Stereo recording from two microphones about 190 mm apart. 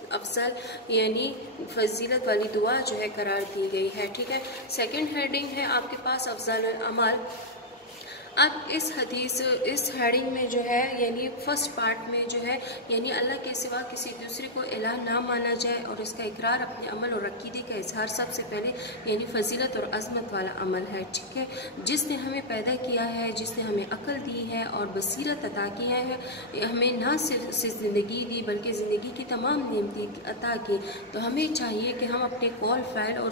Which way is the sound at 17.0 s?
60° left (ahead or behind).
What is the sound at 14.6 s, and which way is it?
A woman's voice, 65° left (ahead or behind).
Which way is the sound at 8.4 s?
60° left (ahead or behind).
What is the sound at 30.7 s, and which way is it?
A woman's voice, 65° left (ahead or behind).